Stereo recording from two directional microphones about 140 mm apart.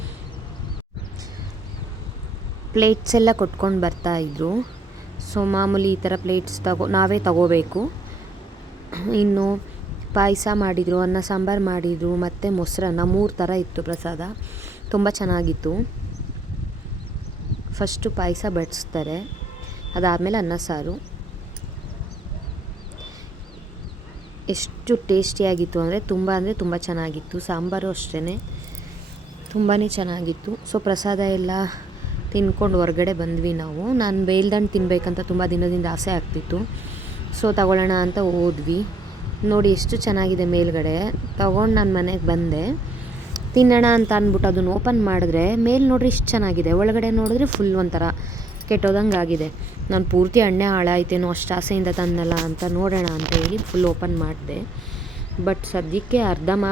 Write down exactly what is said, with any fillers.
Plates ಎಲ್ಲ ಕೊಟ್ಕೊಂಡು ಬರ್ತಾಯಿದ್ರು. So ಮಾಮೂಲಿ ಈ ಥರ ಪ್ಲೇಟ್ಸ್ ತಗೋ ನಾವೇ ತಗೋಬೇಕು. ಇನ್ನು ಪಾಯಸ ಮಾಡಿದರು, ಅನ್ನ ಸಾಂಬಾರು ಮಾಡಿದರು, ಮತ್ತು ಮೊಸರನ್ನ ಮೂರು ಥರ ಇತ್ತು ಪ್ರಸಾದ. ತುಂಬ ಚೆನ್ನಾಗಿತ್ತು. ಫಸ್ಟು ಪಾಯಸ ಬಡಿಸ್ತಾರೆ, ಅದಾದಮೇಲೆ ಅನ್ನ ಸಾರು. ಎಷ್ಟು ಟೇಸ್ಟಿಯಾಗಿತ್ತು ಅಂದರೆ ತುಂಬ ಅಂದರೆ ತುಂಬ ಚೆನ್ನಾಗಿತ್ತು. ಸಾಂಬಾರು ಅಷ್ಟೇ ತುಂಬಾ ಚೆನ್ನಾಗಿತ್ತು. ಸೊ ಪ್ರಸಾದ ಎಲ್ಲ ತಿನ್ಕೊಂಡು ಹೊರಗಡೆ ಬಂದ್ವಿ ನಾವು. ನಾನು ಬೇಲ್ದಂಡು ತಿನ್ನಬೇಕಂತ ತುಂಬ ದಿನದಿಂದ ಆಸೆ ಆಗ್ತಿತ್ತು. ಸೊ ತಗೊಳ್ಳೋಣ ಅಂತ ಹೋದ್ವಿ. ನೋಡಿ ಎಷ್ಟು ಚೆನ್ನಾಗಿದೆ ಮೇಲ್ಗಡೆ. ತಗೊಂಡು ನಾನು ಮನೆಗೆ ಬಂದೆ. ತಿನ್ನೋಣ ಅಂತ ಅಂದ್ಬಿಟ್ಟು ಅದನ್ನು ಓಪನ್ ಮಾಡಿದ್ರೆ ಮೇಲೆ ನೋಡ್ರಿ ಇಷ್ಟು ಚೆನ್ನಾಗಿದೆ, ಒಳಗಡೆ ನೋಡಿದ್ರೆ ಫುಲ್ ಒಂಥರ ಕೆಟ್ಟೋದಂಗೆ ಆಗಿದೆ. ನಾನು ಪೂರ್ತಿ ಎಣ್ಣೆ ಹಾಳಾಯ್ತೇನೋ ಅಷ್ಟು ಆಸೆಯಿಂದ ತಂದಲ್ಲ ಅಂತ ನೋಡೋಣ ಅಂತ ಹೇಳಿ ಫುಲ್ ಓಪನ್ ಮಾಡಿದೆ. ಬಟ್ ಸದ್ಯಕ್ಕೆ ಅರ್ಧ ಮಾ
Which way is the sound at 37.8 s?
25° right (ahead or behind).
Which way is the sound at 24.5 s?
20° right (ahead or behind).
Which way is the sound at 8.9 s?
20° right (ahead or behind).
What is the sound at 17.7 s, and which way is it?
A woman's voice, 25° right (ahead or behind).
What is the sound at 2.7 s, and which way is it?
A woman's voice, 25° right (ahead or behind).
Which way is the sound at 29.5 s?
50° right (ahead or behind).